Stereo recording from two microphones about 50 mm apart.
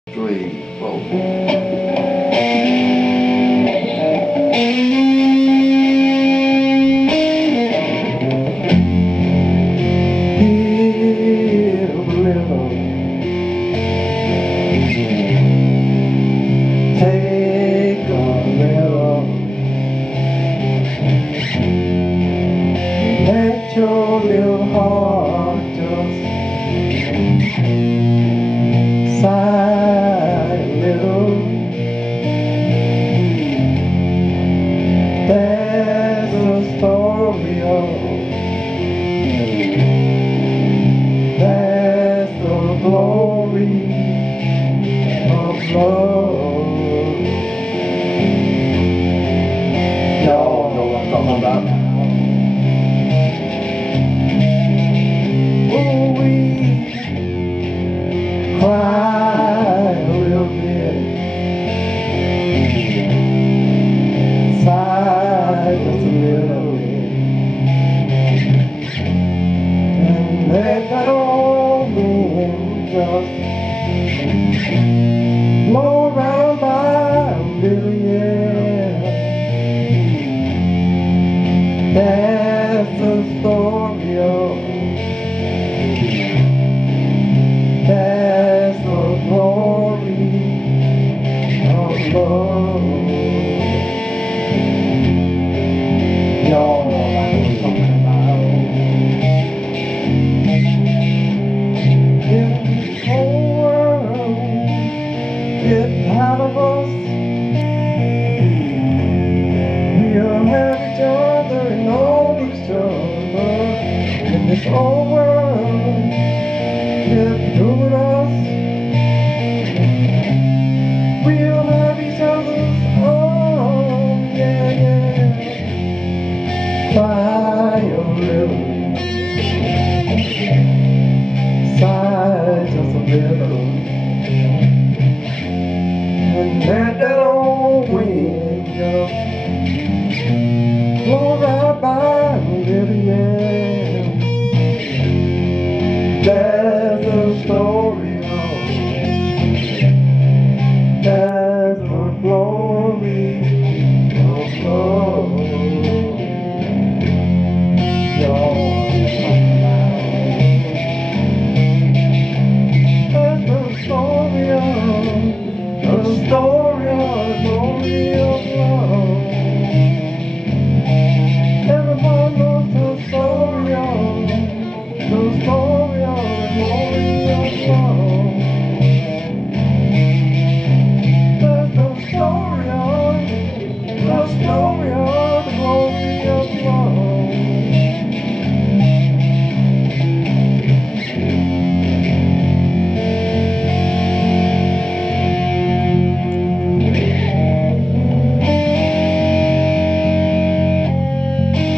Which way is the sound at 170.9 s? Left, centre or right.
Centre.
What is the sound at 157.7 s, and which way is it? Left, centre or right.
Music, centre.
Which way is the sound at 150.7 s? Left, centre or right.
Centre.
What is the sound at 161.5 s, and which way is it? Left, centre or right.
Music, centre.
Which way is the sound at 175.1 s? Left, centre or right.
Centre.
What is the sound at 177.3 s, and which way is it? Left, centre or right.
Music, centre.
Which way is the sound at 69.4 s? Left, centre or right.
Centre.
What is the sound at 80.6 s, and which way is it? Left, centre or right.
Music, centre.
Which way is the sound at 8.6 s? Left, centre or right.
Centre.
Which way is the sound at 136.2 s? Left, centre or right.
Centre.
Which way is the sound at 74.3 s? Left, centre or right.
Centre.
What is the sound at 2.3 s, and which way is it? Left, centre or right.
Music, centre.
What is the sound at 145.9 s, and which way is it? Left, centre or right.
Music, centre.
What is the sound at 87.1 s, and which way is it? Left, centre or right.
Music, centre.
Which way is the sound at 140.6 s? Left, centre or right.
Centre.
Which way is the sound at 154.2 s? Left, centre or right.
Centre.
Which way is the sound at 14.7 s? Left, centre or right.
Centre.